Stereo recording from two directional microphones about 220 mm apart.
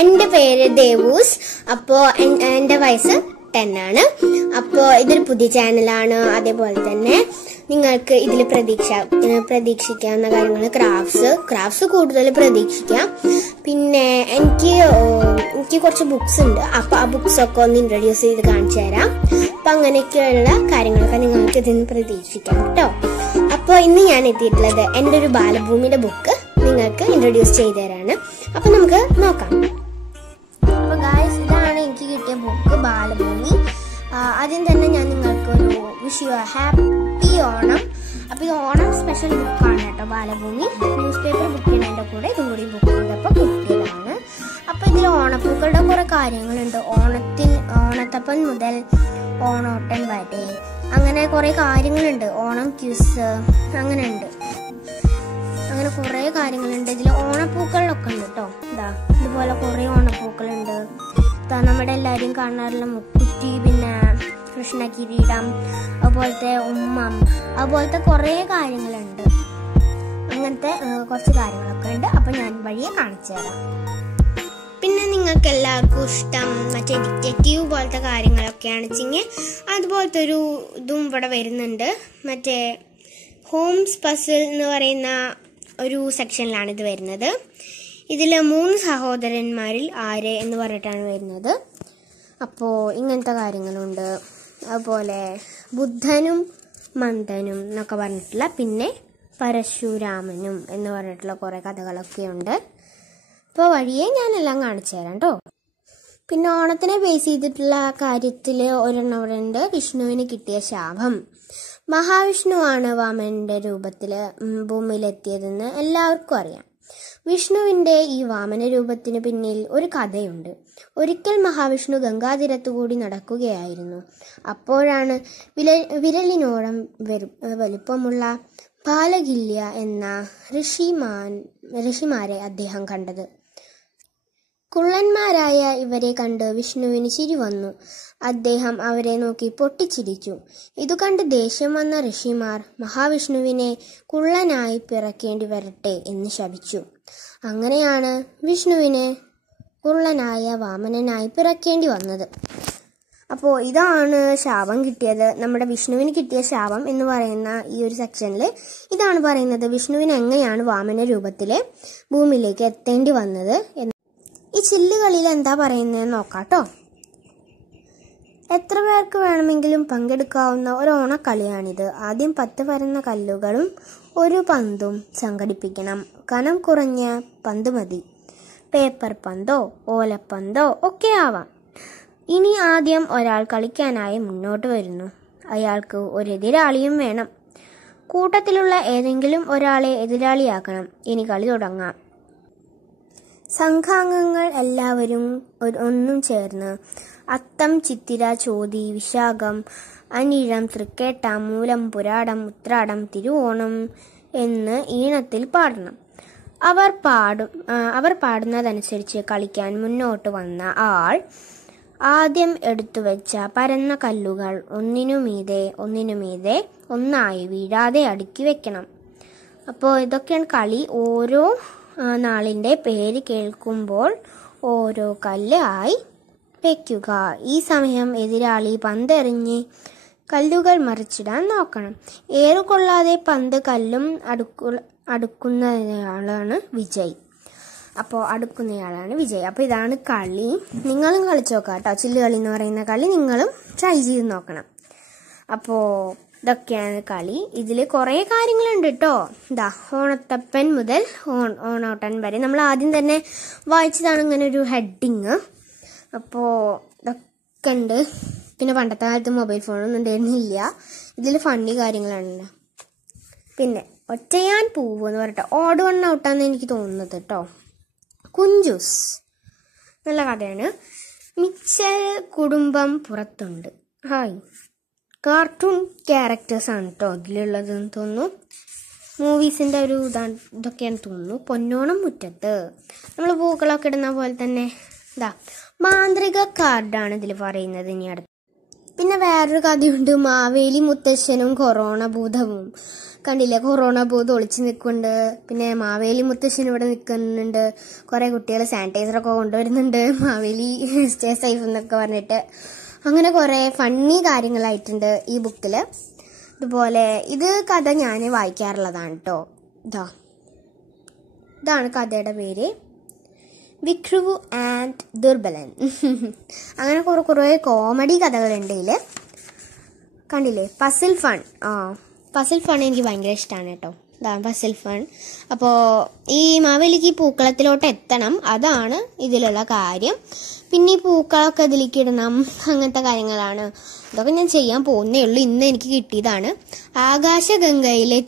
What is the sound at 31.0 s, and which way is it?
Music, 15° right (ahead or behind).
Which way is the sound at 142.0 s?
20° right (ahead or behind).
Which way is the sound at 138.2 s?
15° right (ahead or behind).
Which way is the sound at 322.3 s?
25° right (ahead or behind).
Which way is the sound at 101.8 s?
15° right (ahead or behind).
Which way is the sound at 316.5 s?
15° right (ahead or behind).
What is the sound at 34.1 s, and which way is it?
Music, 15° right (ahead or behind).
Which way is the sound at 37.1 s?
15° right (ahead or behind).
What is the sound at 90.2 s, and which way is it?
Speech, 5° right (ahead or behind).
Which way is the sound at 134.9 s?
20° right (ahead or behind).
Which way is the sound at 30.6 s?
Centre (ahead or behind).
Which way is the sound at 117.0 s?
Centre (ahead or behind).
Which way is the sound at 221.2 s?
5° right (ahead or behind).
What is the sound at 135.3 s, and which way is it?
A woman's voice, 15° right (ahead or behind).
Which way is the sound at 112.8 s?
15° right (ahead or behind).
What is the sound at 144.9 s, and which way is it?
A woman's voice, 15° right (ahead or behind).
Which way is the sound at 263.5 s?
10° right (ahead or behind).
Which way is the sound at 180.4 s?
5° right (ahead or behind).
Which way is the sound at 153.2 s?
10° right (ahead or behind).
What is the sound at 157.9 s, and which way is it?
A woman's voice, 10° right (ahead or behind).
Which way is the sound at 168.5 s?
15° right (ahead or behind).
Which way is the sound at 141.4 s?
Centre (ahead or behind).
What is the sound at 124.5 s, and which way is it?
A woman's voice, 10° right (ahead or behind).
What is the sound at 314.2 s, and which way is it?
A woman's voice, 10° right (ahead or behind).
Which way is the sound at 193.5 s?
10° right (ahead or behind).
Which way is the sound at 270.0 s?
5° right (ahead or behind).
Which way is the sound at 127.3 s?
15° right (ahead or behind).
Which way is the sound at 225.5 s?
15° right (ahead or behind).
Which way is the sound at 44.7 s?
10° right (ahead or behind).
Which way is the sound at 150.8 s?
15° right (ahead or behind).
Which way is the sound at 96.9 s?
5° left (ahead or behind).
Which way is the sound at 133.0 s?
20° right (ahead or behind).